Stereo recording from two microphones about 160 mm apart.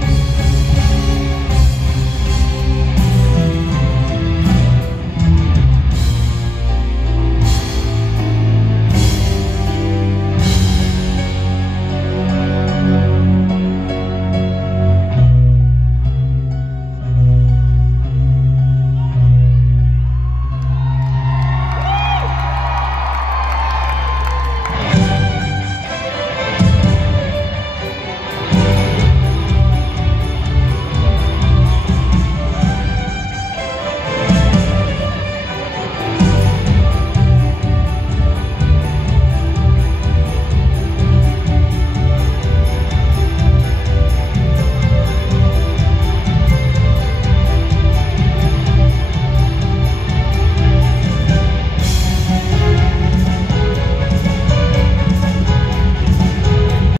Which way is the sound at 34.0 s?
15° right (ahead or behind).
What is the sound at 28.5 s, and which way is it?
Music, 15° right (ahead or behind).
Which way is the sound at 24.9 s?
15° right (ahead or behind).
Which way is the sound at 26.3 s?
15° right (ahead or behind).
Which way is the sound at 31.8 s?
15° right (ahead or behind).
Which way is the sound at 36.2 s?
15° right (ahead or behind).